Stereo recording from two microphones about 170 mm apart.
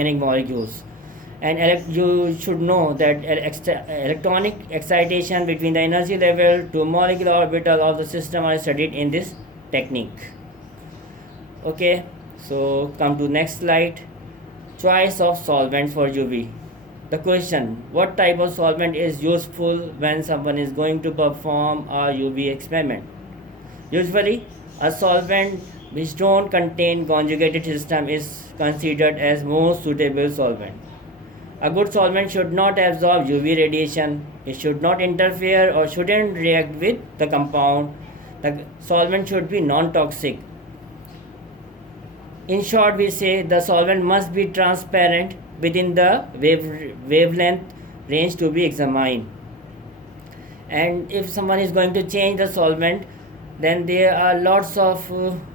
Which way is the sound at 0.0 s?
50° right (ahead or behind).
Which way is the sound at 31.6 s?
55° right (ahead or behind).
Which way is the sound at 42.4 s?
55° right (ahead or behind).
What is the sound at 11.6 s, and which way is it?
Speech, 50° right (ahead or behind).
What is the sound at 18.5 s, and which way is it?
Speech, 50° right (ahead or behind).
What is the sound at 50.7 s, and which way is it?
Speech, 55° right (ahead or behind).